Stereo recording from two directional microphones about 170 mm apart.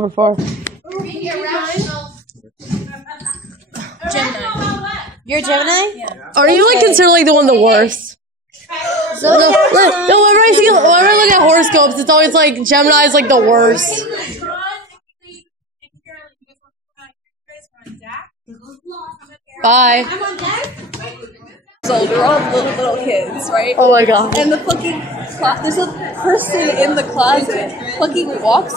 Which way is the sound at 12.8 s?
55° right (ahead or behind).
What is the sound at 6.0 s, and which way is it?
A woman's voice, 55° right (ahead or behind).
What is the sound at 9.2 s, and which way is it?
Speech, 15° right (ahead or behind).